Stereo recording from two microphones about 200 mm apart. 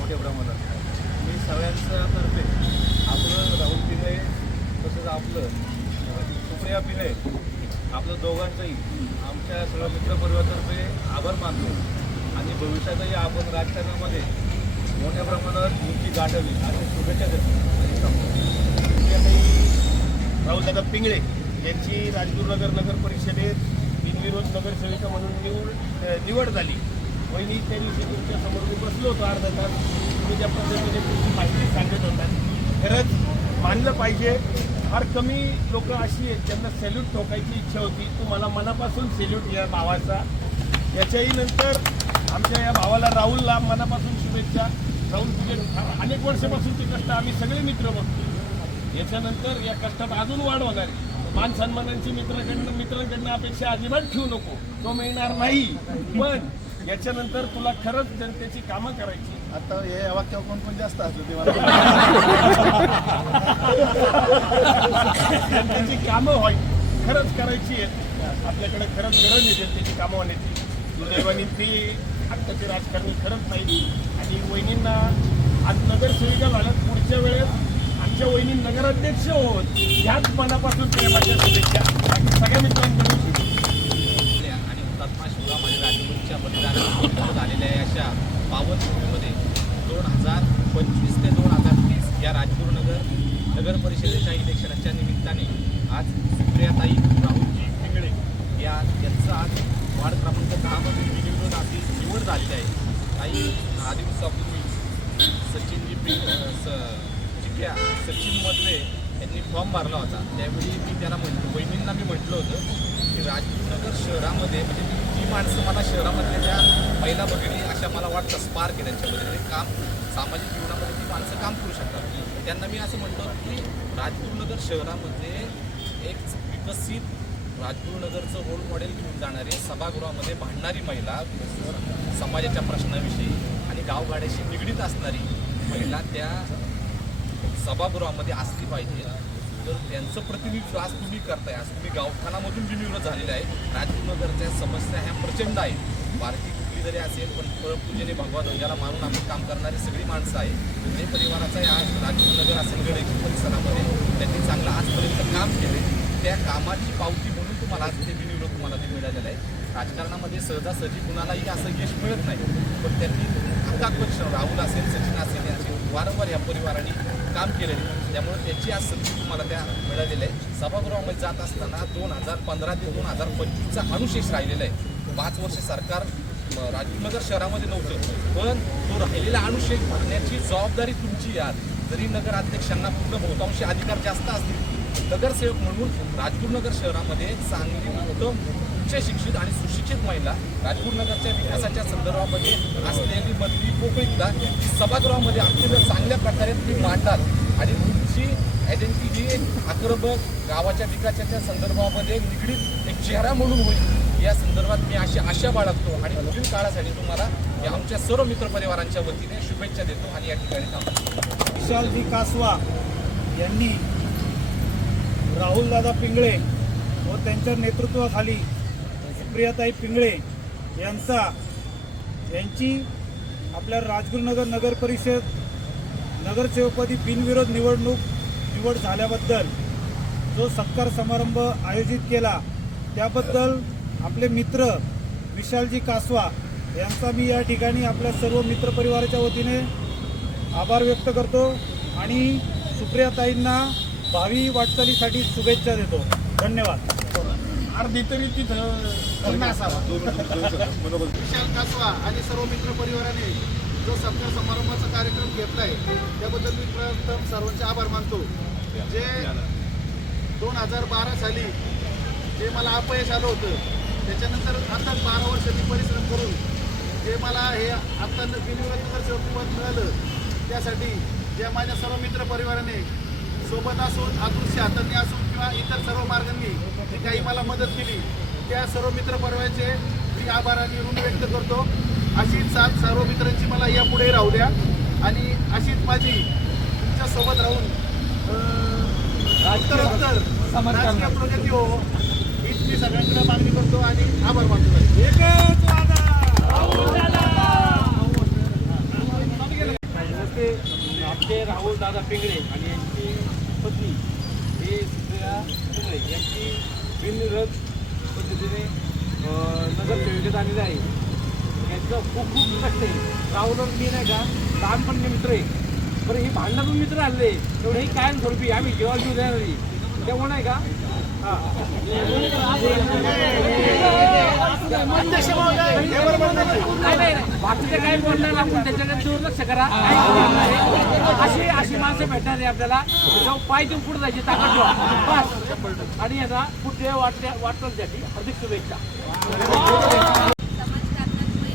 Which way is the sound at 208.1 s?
Centre (ahead or behind).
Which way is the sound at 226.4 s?
10° right (ahead or behind).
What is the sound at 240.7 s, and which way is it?
Speech, 15° right (ahead or behind).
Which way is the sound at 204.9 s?
Centre (ahead or behind).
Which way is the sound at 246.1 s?
20° left (ahead or behind).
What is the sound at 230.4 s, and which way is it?
Speech, 15° right (ahead or behind).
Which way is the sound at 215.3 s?
15° right (ahead or behind).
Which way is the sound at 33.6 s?
15° left (ahead or behind).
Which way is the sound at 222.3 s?
10° right (ahead or behind).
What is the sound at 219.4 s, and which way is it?
Speech, 15° right (ahead or behind).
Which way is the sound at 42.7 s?
15° left (ahead or behind).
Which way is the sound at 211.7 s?
20° right (ahead or behind).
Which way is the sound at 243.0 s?
15° right (ahead or behind).